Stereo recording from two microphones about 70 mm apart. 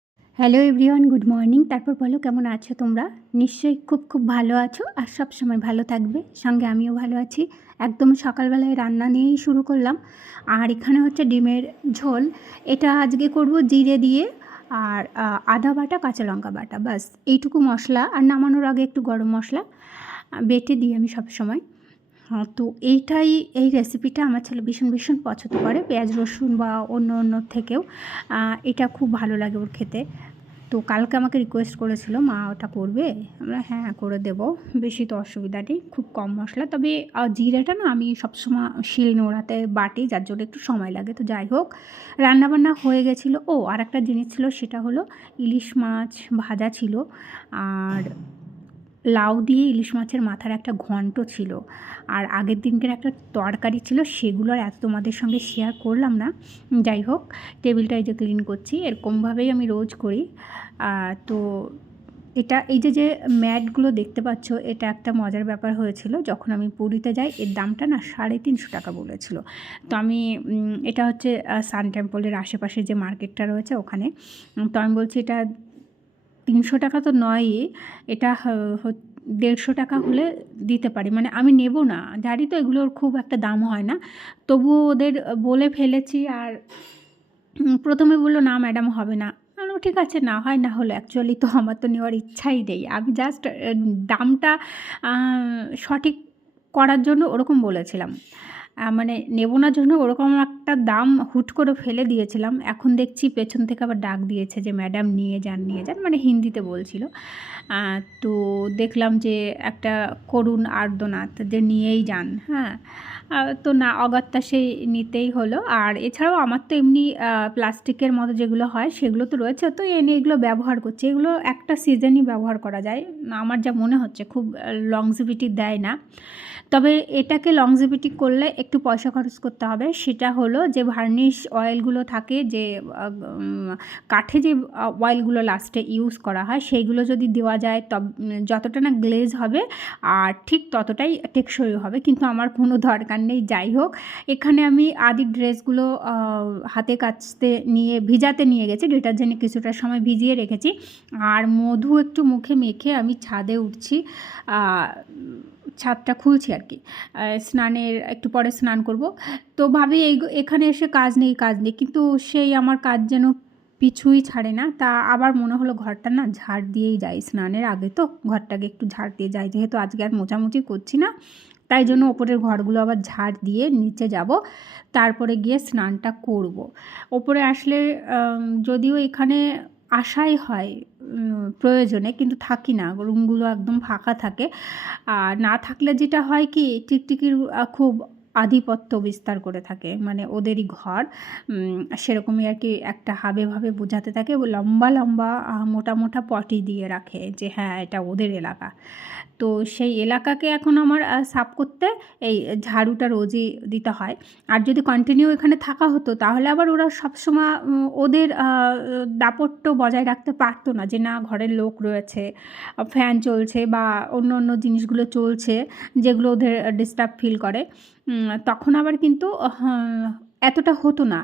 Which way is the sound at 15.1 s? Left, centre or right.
Right.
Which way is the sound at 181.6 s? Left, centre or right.
Right.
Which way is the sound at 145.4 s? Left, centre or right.
Right.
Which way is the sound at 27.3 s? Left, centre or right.
Right.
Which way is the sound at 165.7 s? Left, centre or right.
Right.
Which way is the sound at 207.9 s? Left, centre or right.
Right.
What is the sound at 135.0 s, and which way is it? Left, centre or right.
A woman's voice, right.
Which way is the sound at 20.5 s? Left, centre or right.
Right.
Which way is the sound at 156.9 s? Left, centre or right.
Right.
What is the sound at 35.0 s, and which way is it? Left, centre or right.
A woman's voice, centre.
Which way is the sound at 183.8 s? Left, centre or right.
Right.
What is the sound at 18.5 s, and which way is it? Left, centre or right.
A woman's voice, right.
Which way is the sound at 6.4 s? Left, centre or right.
Centre.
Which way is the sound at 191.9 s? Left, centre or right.
Right.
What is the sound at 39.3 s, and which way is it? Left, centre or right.
Speech, right.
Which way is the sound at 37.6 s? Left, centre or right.
Right.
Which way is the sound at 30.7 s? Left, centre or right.
Right.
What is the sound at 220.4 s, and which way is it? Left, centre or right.
A woman's voice, right.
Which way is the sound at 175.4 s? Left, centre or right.
Right.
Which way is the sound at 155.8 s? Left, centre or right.
Right.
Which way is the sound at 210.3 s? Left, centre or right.
Right.